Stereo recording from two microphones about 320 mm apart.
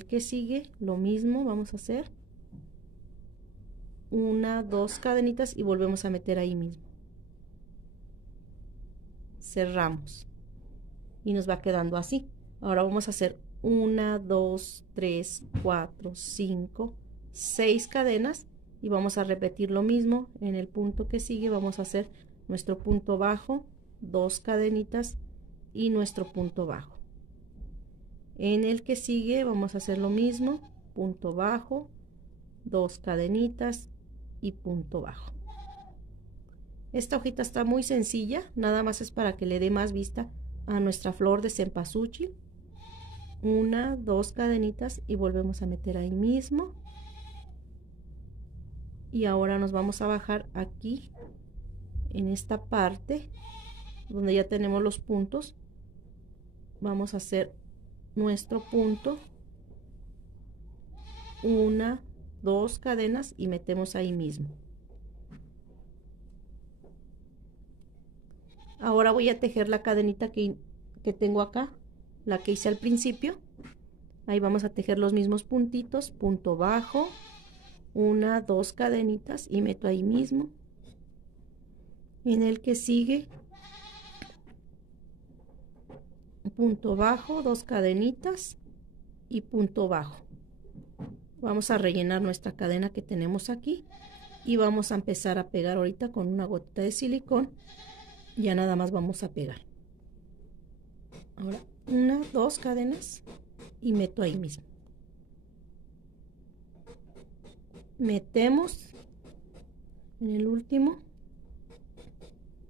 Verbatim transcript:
¿Qué sigue? Lo mismo vamos a hacer. Una, dos cadenitas y volvemos a meter ahí mismo. Cerramos. Y nos va quedando así. Ahora vamos a hacer una, dos, tres, cuatro, cinco, seis cadenas. Y vamos a repetir lo mismo. En el punto que sigue vamos a hacer nuestro punto bajo, dos cadenitas y nuestro punto bajo. En el que sigue vamos a hacer lo mismo, punto bajo, dos cadenitas y punto bajo. Esta hojita está muy sencilla, nada más es para que le dé más vista a nuestra flor de cempasúchil. Una, dos cadenitas y volvemos a meter ahí mismo. Y ahora nos vamos a bajar aquí en esta parte donde ya tenemos los puntos. Vamos a hacer nuestro punto, una, dos cadenas y metemos ahí mismo. Ahora voy a tejer la cadenita que, que tengo acá, la que hice al principio. Ahí vamos a tejer los mismos puntitos, punto bajo, una, dos cadenitas y meto ahí mismo. En el que sigue, punto bajo, dos cadenitas y punto bajo. Vamos a rellenar nuestra cadena que tenemos aquí y vamos a empezar a pegar ahorita con una gotita de silicón. Ya nada más vamos a pegar. Ahora una, dos cadenas y meto ahí mismo. Metemos en el último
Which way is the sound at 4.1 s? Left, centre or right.
Right.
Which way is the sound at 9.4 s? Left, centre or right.
Right.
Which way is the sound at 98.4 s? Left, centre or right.
Right.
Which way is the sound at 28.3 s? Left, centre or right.
Right.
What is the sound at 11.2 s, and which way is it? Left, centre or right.
A woman's voice, right.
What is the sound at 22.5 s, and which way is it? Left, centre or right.
A woman's voice, right.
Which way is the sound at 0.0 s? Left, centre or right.
Right.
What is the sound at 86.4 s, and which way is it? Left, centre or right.
A woman's voice, right.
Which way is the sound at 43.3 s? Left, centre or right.
Right.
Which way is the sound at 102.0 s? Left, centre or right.
Right.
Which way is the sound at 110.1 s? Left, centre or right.
Right.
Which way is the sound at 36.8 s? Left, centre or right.
Right.